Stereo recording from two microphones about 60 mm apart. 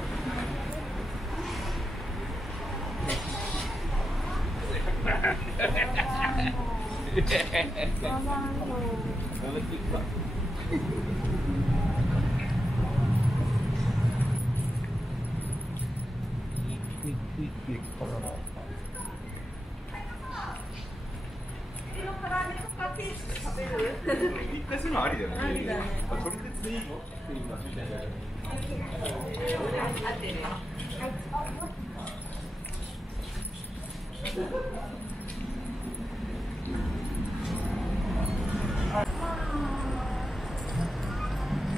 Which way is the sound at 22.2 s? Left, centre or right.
Left.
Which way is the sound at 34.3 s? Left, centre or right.
Centre.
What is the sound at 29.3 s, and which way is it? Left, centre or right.
Speech, left.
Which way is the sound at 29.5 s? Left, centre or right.
Centre.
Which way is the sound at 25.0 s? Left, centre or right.
Left.